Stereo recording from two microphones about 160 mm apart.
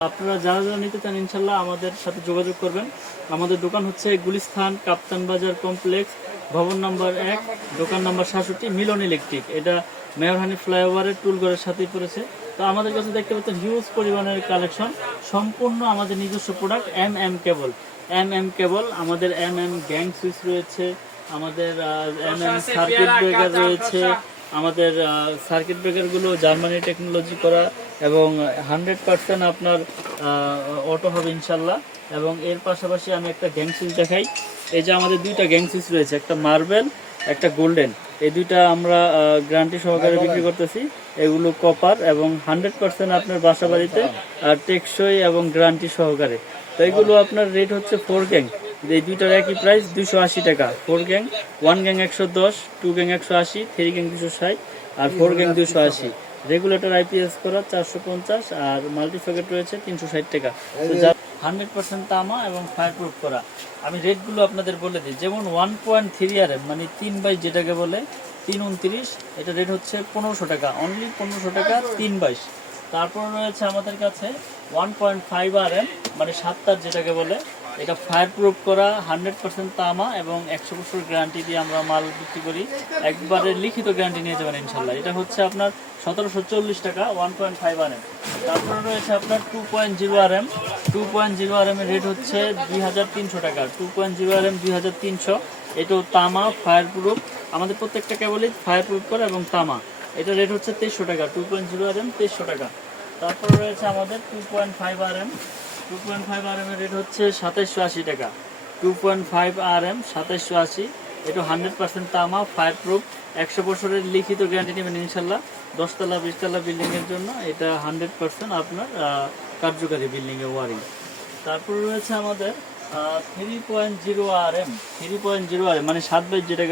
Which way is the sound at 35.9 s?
15° right (ahead or behind).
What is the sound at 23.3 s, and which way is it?
Speech, 20° right (ahead or behind).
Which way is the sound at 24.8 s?
60° right (ahead or behind).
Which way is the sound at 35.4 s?
40° right (ahead or behind).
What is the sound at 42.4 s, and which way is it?
A man's voice, 10° left (ahead or behind).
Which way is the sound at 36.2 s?
Centre (ahead or behind).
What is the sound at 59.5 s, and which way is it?
Speech, 5° left (ahead or behind).